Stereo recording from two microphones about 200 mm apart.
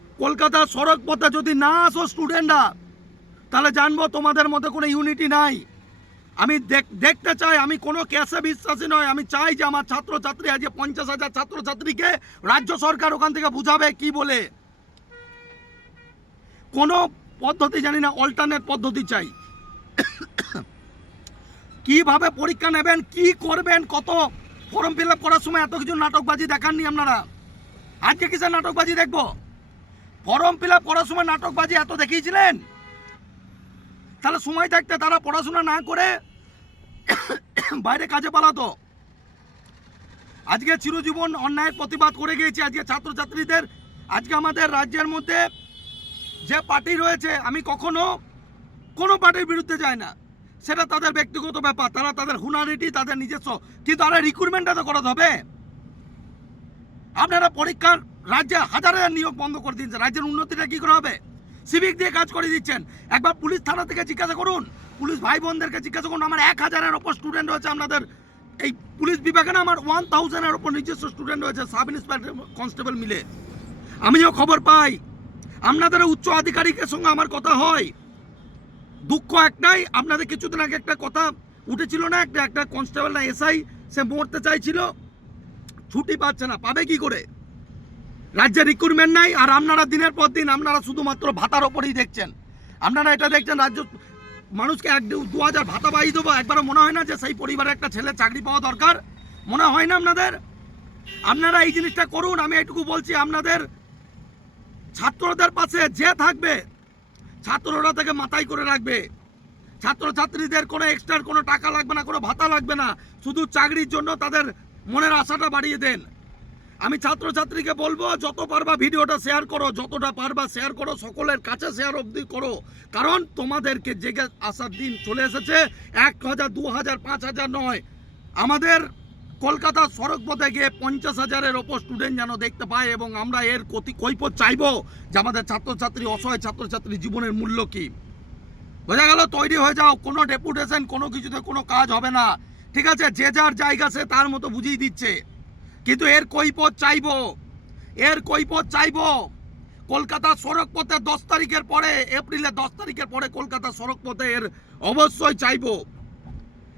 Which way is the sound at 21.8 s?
10° left (ahead or behind).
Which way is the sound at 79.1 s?
10° left (ahead or behind).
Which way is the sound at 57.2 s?
10° left (ahead or behind).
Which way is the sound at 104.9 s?
10° left (ahead or behind).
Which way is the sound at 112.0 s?
15° left (ahead or behind).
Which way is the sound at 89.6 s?
15° left (ahead or behind).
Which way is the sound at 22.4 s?
10° left (ahead or behind).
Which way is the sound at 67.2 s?
10° left (ahead or behind).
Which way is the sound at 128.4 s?
15° left (ahead or behind).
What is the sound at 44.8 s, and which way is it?
A man's voice, 10° left (ahead or behind).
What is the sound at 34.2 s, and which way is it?
A man's voice, 10° left (ahead or behind).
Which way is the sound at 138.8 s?
15° left (ahead or behind).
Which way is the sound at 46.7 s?
10° left (ahead or behind).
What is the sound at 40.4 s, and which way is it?
A man's voice, 10° left (ahead or behind).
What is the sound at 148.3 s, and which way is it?
Speech, 15° left (ahead or behind).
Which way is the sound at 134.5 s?
10° left (ahead or behind).